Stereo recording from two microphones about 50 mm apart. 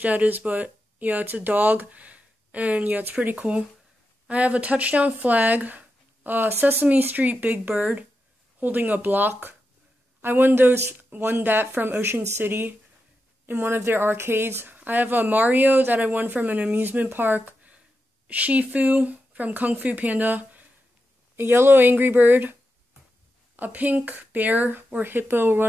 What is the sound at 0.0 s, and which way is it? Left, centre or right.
Speech, right.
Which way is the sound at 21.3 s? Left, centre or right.
Right.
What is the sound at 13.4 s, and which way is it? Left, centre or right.
Speech, right.